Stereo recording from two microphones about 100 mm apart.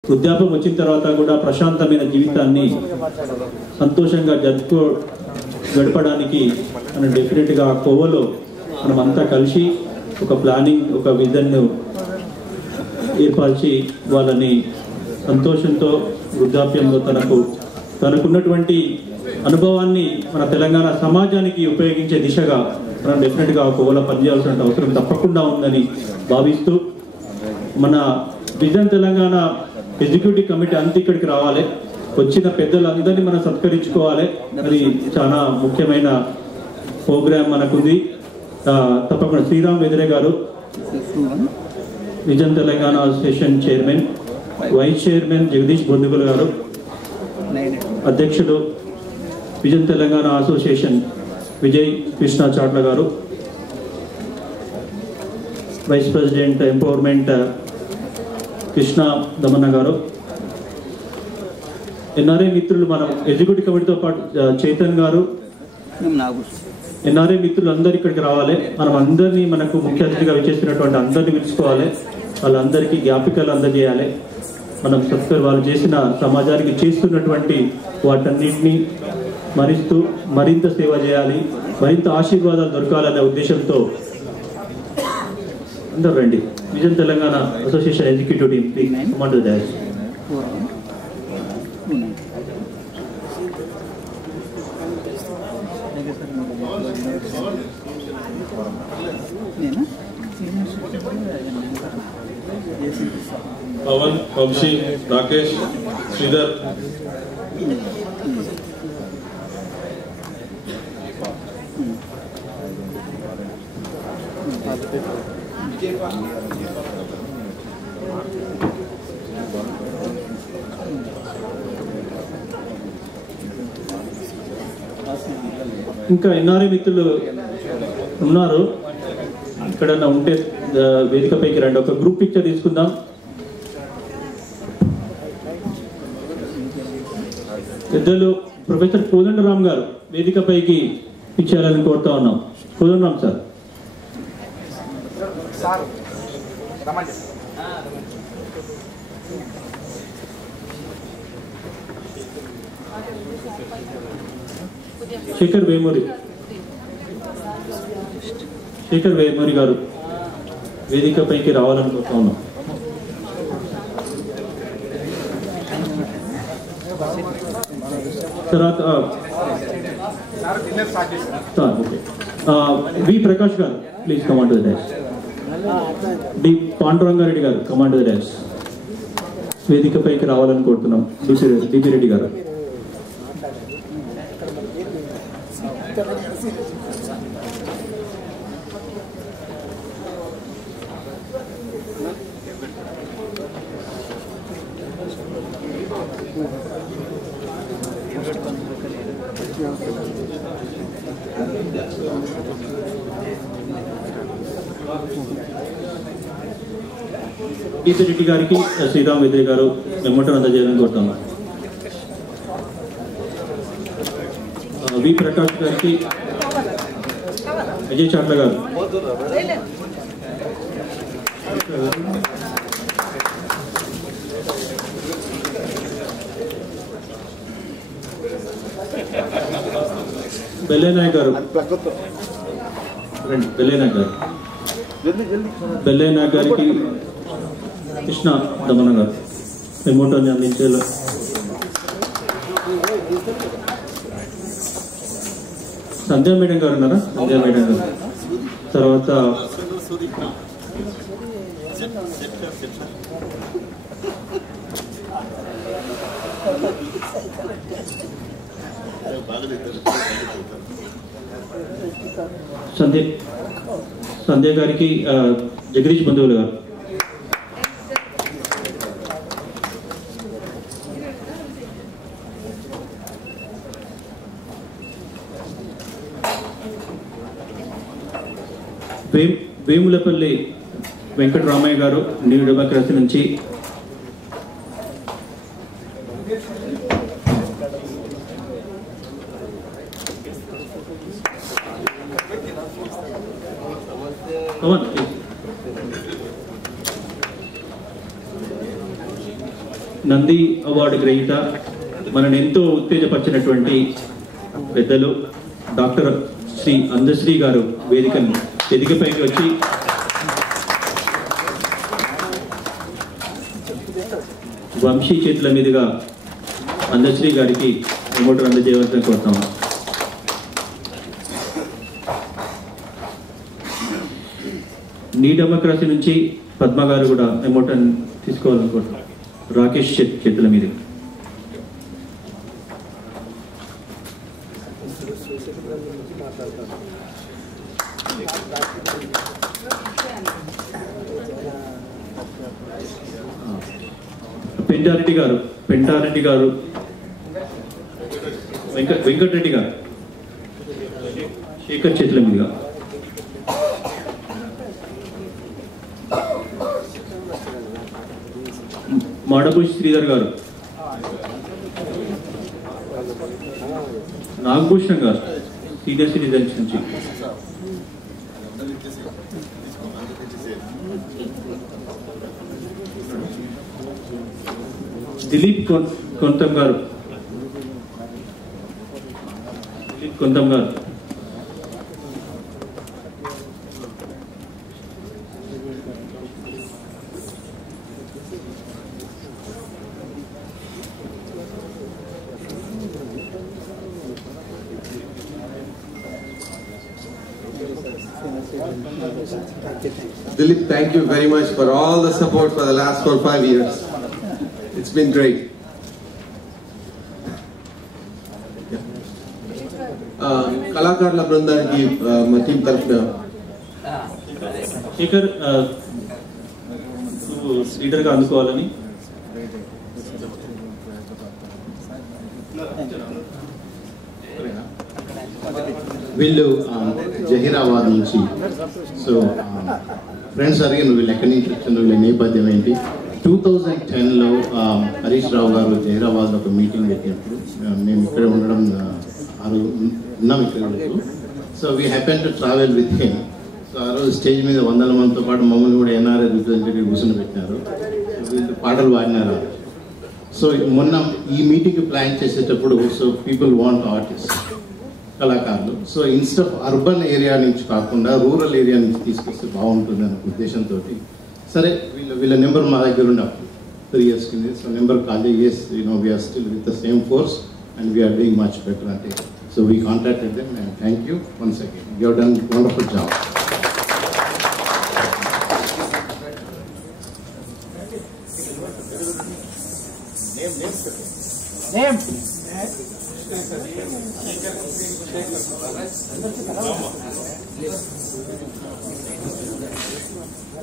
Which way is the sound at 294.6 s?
35° left (ahead or behind).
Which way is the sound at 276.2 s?
25° left (ahead or behind).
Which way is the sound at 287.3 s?
25° left (ahead or behind).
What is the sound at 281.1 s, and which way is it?
A man's voice, 30° left (ahead or behind).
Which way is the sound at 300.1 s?
30° left (ahead or behind).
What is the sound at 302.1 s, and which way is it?
A man's voice, 30° left (ahead or behind).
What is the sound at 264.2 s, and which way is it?
A man's voice, 30° left (ahead or behind).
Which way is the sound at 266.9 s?
45° right (ahead or behind).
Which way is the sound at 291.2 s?
45° right (ahead or behind).